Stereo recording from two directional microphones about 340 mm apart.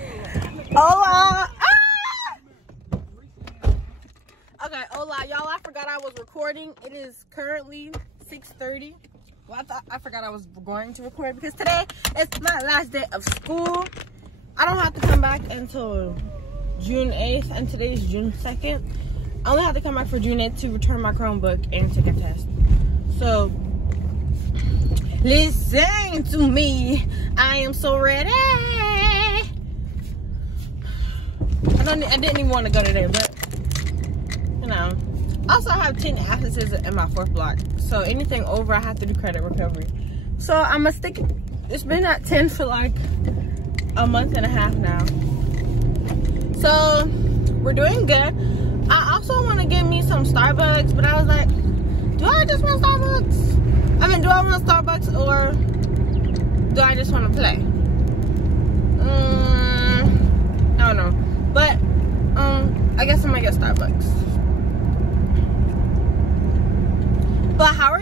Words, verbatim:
Hola. Ah! Okay, hola, y'all. I forgot I was recording. It is currently six thirty. Well, I thought I forgot I was going to record because today is my last day of school. I don't have to come back until June eighth, and today is June second. I only have to come back for June eighth to return my Chromebook and take a test. So, listen to me. I am so ready. I don't. I didn't even want to go today, but you know. Also, I have ten absences in my fourth block, so anything over, I have to do credit recovery. So I'm gonna stick. It's been at ten for like a month and a half now. So we're doing good. I also want to get me some Starbucks, but I was like, do I just want Starbucks? I mean, do I want Starbucks or do I just want to play? Um, I don't know. But, um, I guess I'm going to get Starbucks. But how are you?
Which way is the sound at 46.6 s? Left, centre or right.
Centre.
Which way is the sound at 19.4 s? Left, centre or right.
Centre.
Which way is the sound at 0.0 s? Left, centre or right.
Centre.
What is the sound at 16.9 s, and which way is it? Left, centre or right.
Speech, centre.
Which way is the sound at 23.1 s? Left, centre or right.
Centre.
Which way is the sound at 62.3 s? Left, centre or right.
Centre.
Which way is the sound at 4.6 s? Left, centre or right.
Centre.